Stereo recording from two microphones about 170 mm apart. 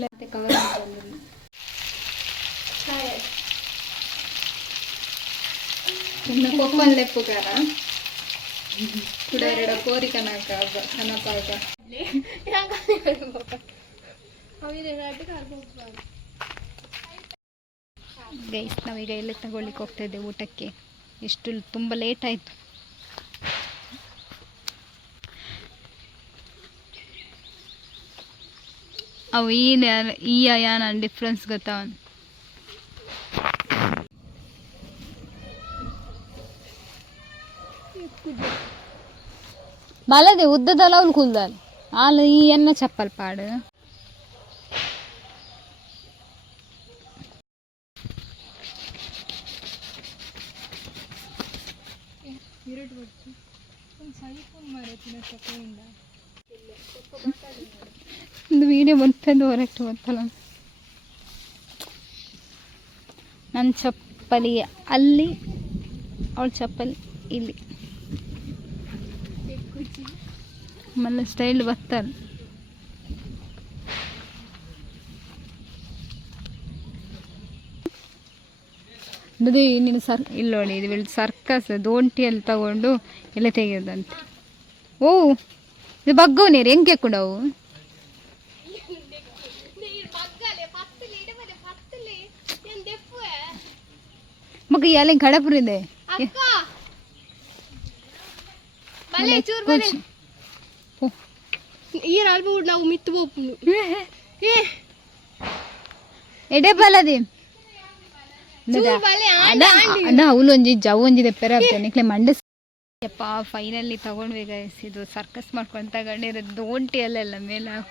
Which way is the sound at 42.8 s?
5° right (ahead or behind).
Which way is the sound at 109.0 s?
50° right (ahead or behind).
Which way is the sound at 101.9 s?
65° right (ahead or behind).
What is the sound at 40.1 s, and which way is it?
A woman's voice, 25° right (ahead or behind).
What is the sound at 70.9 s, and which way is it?
Speech, 5° right (ahead or behind).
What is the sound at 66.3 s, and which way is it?
Speech, 5° right (ahead or behind).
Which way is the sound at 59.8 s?
10° left (ahead or behind).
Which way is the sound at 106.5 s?
10° right (ahead or behind).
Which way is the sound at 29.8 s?
10° right (ahead or behind).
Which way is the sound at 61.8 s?
5° right (ahead or behind).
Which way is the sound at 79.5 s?
35° right (ahead or behind).